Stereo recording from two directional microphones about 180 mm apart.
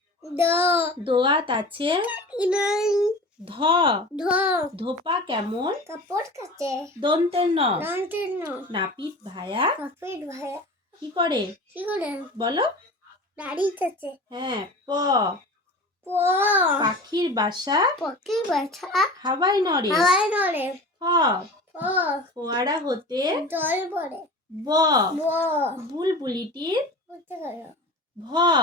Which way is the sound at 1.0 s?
25° right (ahead or behind).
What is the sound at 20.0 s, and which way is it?
A child's voice, 5° right (ahead or behind).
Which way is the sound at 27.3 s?
15° right (ahead or behind).